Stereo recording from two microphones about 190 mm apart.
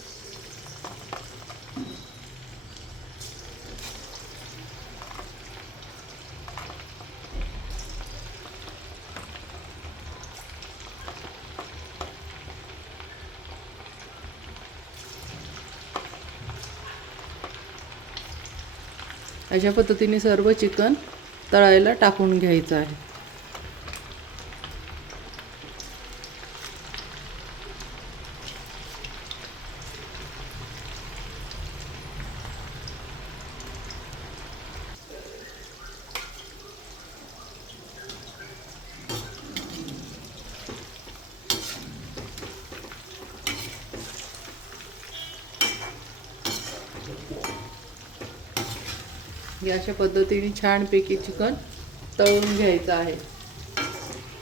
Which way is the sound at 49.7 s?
65° right (ahead or behind).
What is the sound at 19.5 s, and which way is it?
Speech, 60° right (ahead or behind).